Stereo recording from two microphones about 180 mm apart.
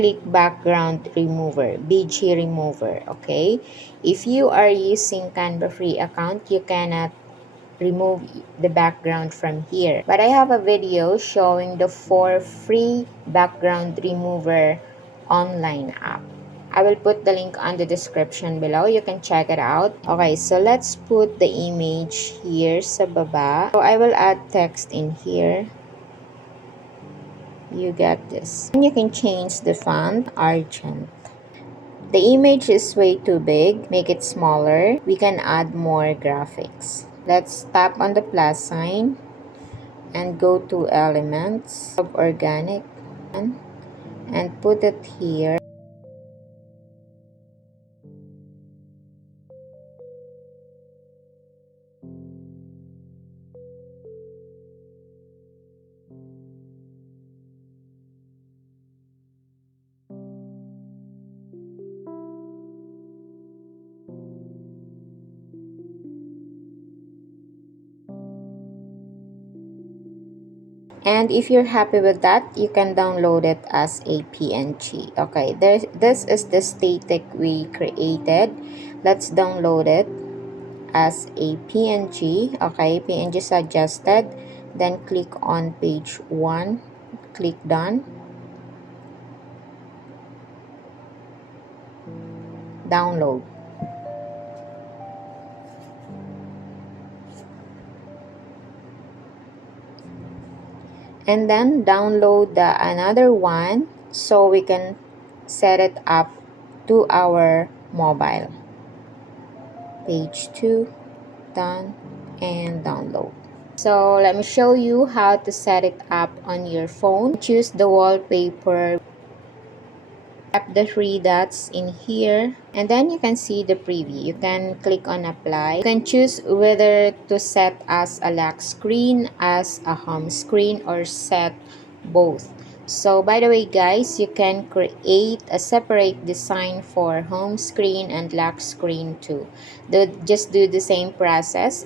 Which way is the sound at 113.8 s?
25° right (ahead or behind).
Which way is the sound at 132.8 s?
25° right (ahead or behind).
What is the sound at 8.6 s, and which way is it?
A woman's voice, 20° right (ahead or behind).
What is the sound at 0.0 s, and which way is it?
A woman's voice, 25° right (ahead or behind).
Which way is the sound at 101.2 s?
15° right (ahead or behind).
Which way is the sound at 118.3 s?
20° right (ahead or behind).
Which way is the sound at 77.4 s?
15° left (ahead or behind).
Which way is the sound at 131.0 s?
Centre (ahead or behind).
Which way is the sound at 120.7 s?
25° right (ahead or behind).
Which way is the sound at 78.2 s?
15° right (ahead or behind).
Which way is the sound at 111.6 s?
20° right (ahead or behind).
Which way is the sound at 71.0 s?
20° right (ahead or behind).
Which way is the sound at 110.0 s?
20° right (ahead or behind).